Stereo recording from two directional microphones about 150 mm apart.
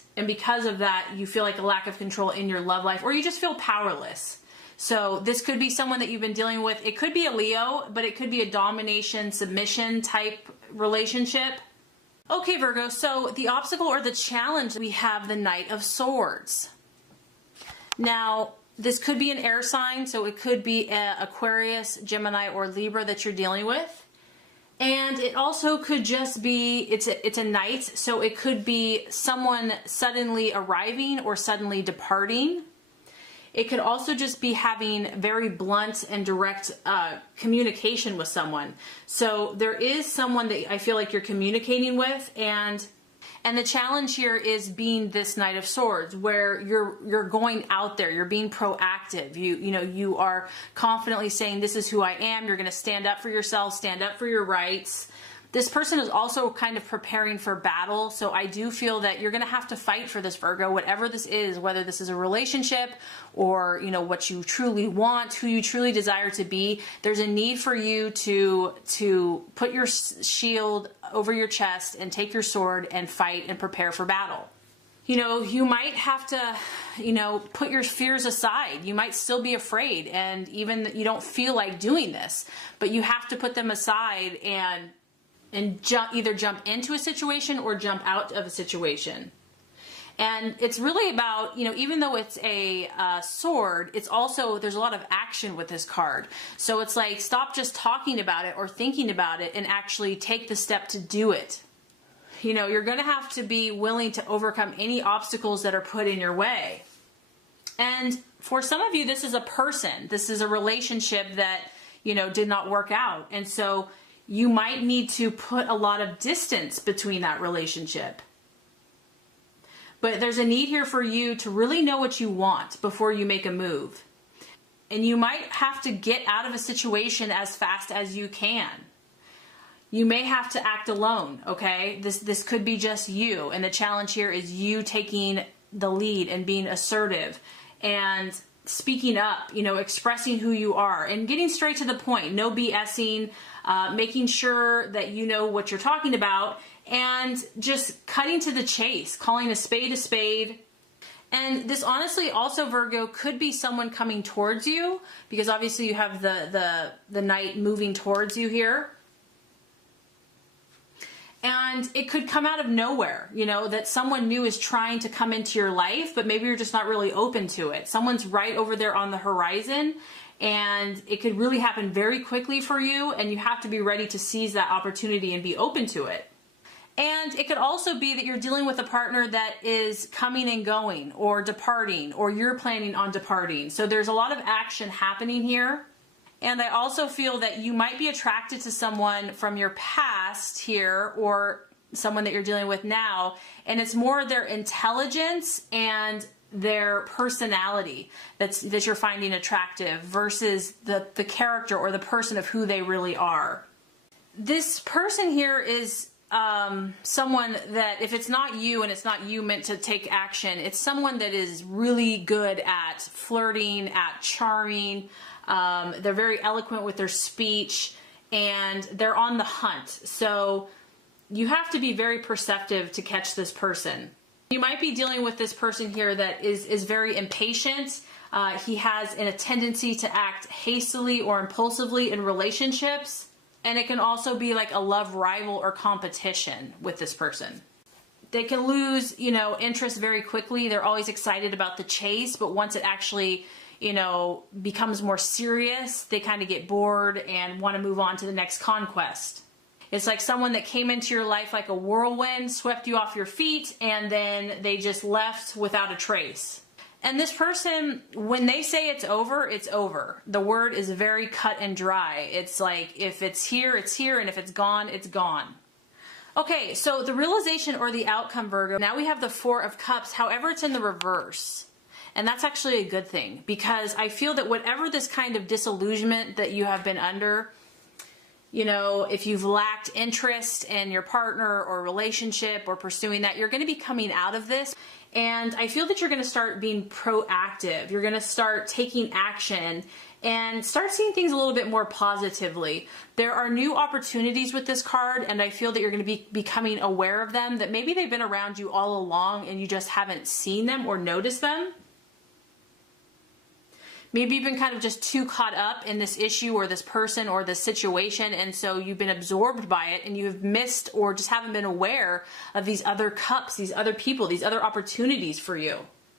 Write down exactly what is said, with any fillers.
And because of that, you feel like a lack of control in your love life, or you just feel powerless. So this could be someone that you've been dealing with. It could be a Leo, but it could be a domination, submission type relationship. Okay, Virgo, so the obstacle or the challenge, we have the Knight of Swords. Now, this could be an air sign, so it could be a Aquarius, Gemini, or Libra that you're dealing with. And it also could just be, it's a, it's a knight, so it could be someone suddenly arriving or suddenly departing. It could also just be having very blunt and direct uh, communication with someone. So there is someone that I feel like you're communicating with, and and the challenge here is being this Knight of Swords, where you're you're going out there, you're being proactive. You you know you are confidently saying, "This is who I am." You're going to stand up for yourself, stand up for your rights. This person is also kind of preparing for battle, so I do feel that you're going to have to fight for this, Virgo, whatever this is, whether this is a relationship or, you know, what you truly want, who you truly desire to be. There's a need for you to to put your shield over your chest and take your sword and fight and prepare for battle. You know, you might have to, you know, put your fears aside. You might still be afraid, and even you don't feel like doing this, but you have to put them aside and and jump, either jump into a situation or jump out of a situation. And it's really about, you know, even though it's a uh, sword, it's also, there's a lot of action with this card. So it's like, stop just talking about it or thinking about it and actually take the step to do it. You know, you're going to have to be willing to overcome any obstacles that are put in your way. And for some of you, this is a person. This is a relationship that, you know, did not work out. And so you might need to put a lot of distance between that relationship. But there's a need here for you to really know what you want before you make a move. And you might have to get out of a situation as fast as you can. You may have to act alone, okay? This, this could be just you. And the challenge here is you taking the lead and being assertive and speaking up, you know, expressing who you are and getting straight to the point. No BSing, uh, making sure that you know what you're talking about, and just cutting to the chase, calling a spade a spade. And this honestly also, Virgo, could be someone coming towards you, because obviously you have the, the, the knight moving towards you here. And it could come out of nowhere, you know, that someone new is trying to come into your life, but maybe you're just not really open to it. Someone's right over there on the horizon, and it could really happen very quickly for you, and you have to be ready to seize that opportunity and be open to it. And it could also be that you're dealing with a partner that is coming and going, or departing, or you're planning on departing. So there's a lot of action happening here. And I also feel that you might be attracted to someone from your past here, or someone that you're dealing with now, and it's more their intelligence and their personality that's that you're finding attractive versus the, the character or the person of who they really are. This person here is um, someone that, if it's not you and it's not you meant to take action, it's someone that is really good at flirting, at charming. Um, they're very eloquent with their speech, and they're on the hunt. So you have to be very perceptive to catch this person. You might be dealing with this person here that is, is very impatient. Uh, he has a tendency to act hastily or impulsively in relationships. And it can also be like a love rival or competition with this person. They can lose, you know, interest very quickly. They're always excited about the chase, but once it actually, you know, becomes more serious, they kind of get bored and want to move on to the next conquest. It's like someone that came into your life like a whirlwind, swept you off your feet, and then they just left without a trace. And this person, when they say it's over, it's over. The word is very cut and dry. It's like, if it's here, it's here, and if it's gone, it's gone. Okay, so the realization or the outcome, Virgo, now we have the Four of Cups. However, it's in the reverse. And that's actually a good thing, because I feel that whatever this kind of disillusionment that you have been under, you know, if you've lacked interest in your partner or relationship or pursuing that, you're going to be coming out of this. And I feel that you're going to start being proactive. You're going to start taking action and start seeing things a little bit more positively. There are new opportunities with this card, and I feel that you're going to be becoming aware of them, that maybe they've been around you all along and you just haven't seen them or noticed them. Maybe you've been kind of just too caught up in this issue or this person or this situation, and so you've been absorbed by it and you've missed or just haven't been aware of these other cups, these other people, these other opportunities for you.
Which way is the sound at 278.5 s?
20° left (ahead or behind).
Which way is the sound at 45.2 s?
25° left (ahead or behind).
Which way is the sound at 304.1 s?
25° left (ahead or behind).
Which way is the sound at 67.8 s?
25° left (ahead or behind).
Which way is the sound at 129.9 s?
20° left (ahead or behind).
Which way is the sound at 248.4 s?
25° left (ahead or behind).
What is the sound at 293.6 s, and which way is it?
Speech, 25° left (ahead or behind).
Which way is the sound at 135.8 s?
20° left (ahead or behind).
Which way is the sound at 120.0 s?
20° left (ahead or behind).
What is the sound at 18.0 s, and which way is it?
Speech, 20° left (ahead or behind).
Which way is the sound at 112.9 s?
20° left (ahead or behind).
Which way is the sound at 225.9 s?
25° left (ahead or behind).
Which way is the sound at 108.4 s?
25° left (ahead or behind).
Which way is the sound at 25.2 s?
20° left (ahead or behind).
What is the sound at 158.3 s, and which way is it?
Speech, 20° left (ahead or behind).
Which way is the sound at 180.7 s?
20° left (ahead or behind).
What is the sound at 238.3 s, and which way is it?
Speech, 25° left (ahead or behind).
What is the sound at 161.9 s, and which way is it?
Speech, 20° left (ahead or behind).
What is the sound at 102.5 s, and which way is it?
Speech, 25° left (ahead or behind).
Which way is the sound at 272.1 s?
20° left (ahead or behind).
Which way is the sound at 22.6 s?
20° left (ahead or behind).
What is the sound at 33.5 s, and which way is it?
Speech, 15° left (ahead or behind).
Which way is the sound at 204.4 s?
25° left (ahead or behind).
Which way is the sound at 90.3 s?
25° left (ahead or behind).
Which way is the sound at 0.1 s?
20° left (ahead or behind).